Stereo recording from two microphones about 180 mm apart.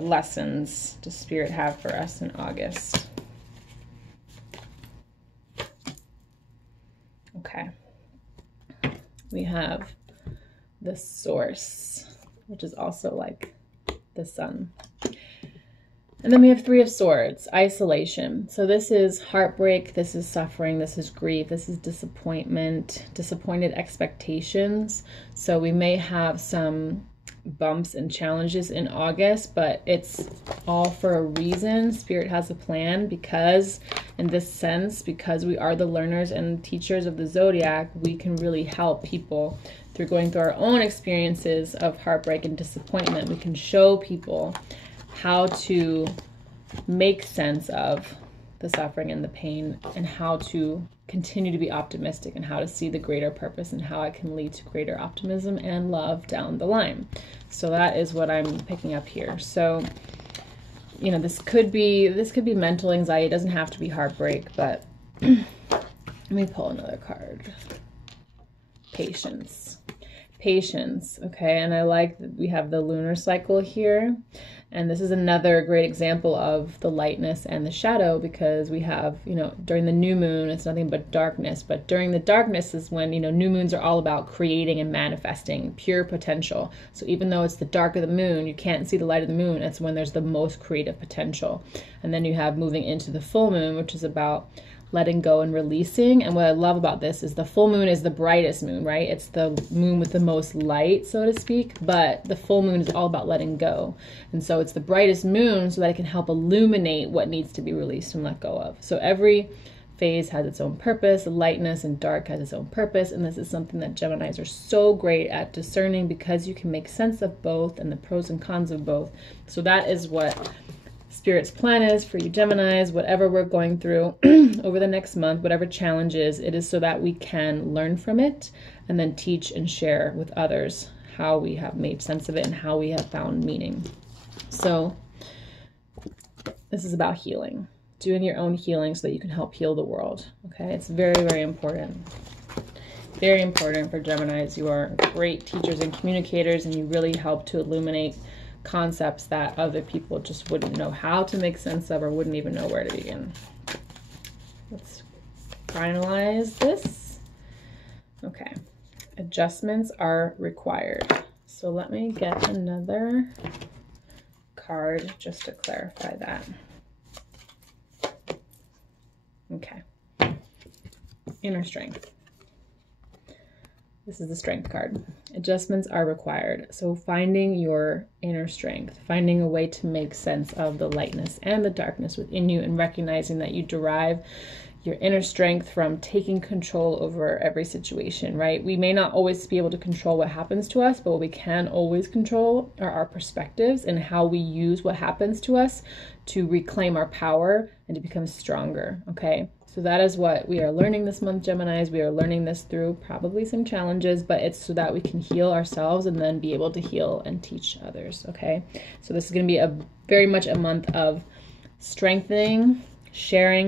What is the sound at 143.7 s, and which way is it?
Speech, 5° right (ahead or behind).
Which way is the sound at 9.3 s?
Centre (ahead or behind).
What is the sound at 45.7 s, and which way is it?
Speech, 5° right (ahead or behind).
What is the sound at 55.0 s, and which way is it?
Speech, 35° right (ahead or behind).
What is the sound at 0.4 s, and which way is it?
Speech, 10° right (ahead or behind).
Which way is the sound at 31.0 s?
15° right (ahead or behind).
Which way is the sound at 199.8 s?
35° right (ahead or behind).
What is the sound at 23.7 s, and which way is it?
Speech, 10° right (ahead or behind).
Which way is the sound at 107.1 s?
Centre (ahead or behind).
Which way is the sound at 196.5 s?
35° right (ahead or behind).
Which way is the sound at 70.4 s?
5° right (ahead or behind).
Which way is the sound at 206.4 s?
35° right (ahead or behind).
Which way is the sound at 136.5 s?
5° right (ahead or behind).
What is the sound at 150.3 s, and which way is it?
Speech, 35° right (ahead or behind).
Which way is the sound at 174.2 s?
15° right (ahead or behind).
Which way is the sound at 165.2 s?
5° right (ahead or behind).